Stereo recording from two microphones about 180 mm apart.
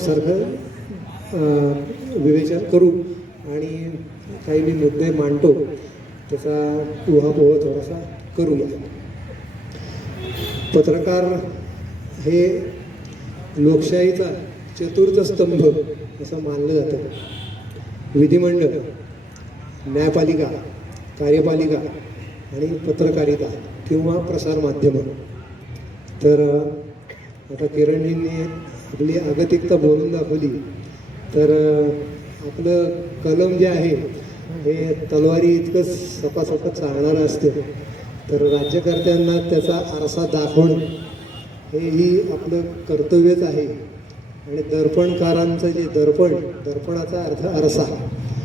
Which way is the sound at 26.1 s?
40° right (ahead or behind).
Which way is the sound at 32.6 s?
40° right (ahead or behind).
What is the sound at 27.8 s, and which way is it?
A man's voice, 40° right (ahead or behind).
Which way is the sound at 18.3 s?
40° right (ahead or behind).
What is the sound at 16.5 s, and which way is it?
A man's voice, 40° right (ahead or behind).